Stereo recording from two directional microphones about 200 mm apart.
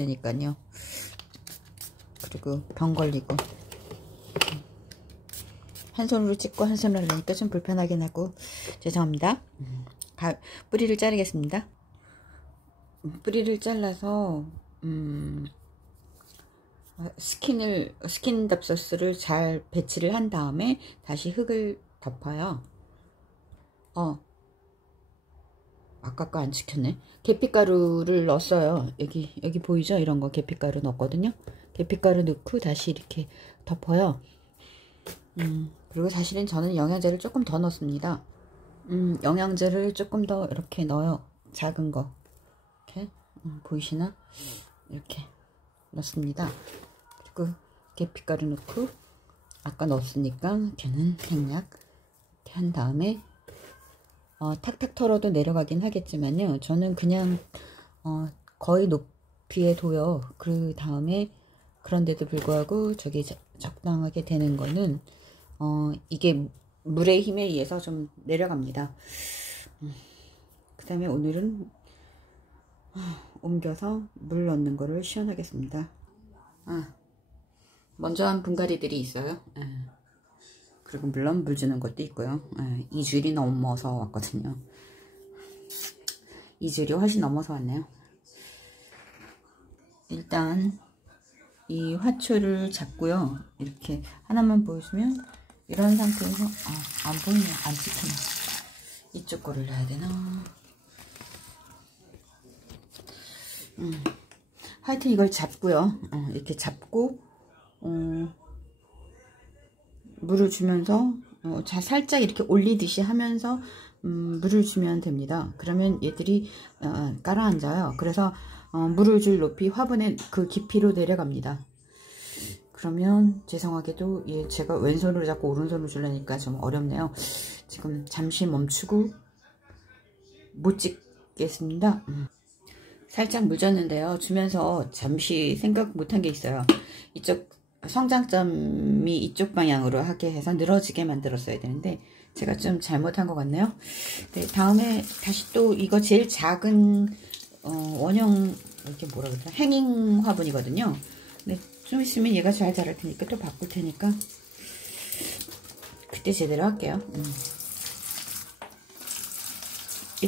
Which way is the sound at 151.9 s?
35° right (ahead or behind).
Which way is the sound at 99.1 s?
20° right (ahead or behind).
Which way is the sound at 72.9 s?
30° right (ahead or behind).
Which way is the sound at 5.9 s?
20° left (ahead or behind).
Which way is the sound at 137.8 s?
25° right (ahead or behind).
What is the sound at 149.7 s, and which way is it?
Speech, 30° right (ahead or behind).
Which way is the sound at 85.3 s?
15° right (ahead or behind).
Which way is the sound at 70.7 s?
30° right (ahead or behind).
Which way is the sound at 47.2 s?
20° right (ahead or behind).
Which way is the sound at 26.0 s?
25° right (ahead or behind).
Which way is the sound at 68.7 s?
35° right (ahead or behind).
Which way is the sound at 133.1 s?
30° right (ahead or behind).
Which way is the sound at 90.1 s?
20° right (ahead or behind).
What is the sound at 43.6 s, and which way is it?
Speech, 25° right (ahead or behind).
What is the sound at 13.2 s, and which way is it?
Speech, 25° right (ahead or behind).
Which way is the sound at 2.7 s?
15° left (ahead or behind).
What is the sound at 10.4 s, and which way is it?
Speech, 25° left (ahead or behind).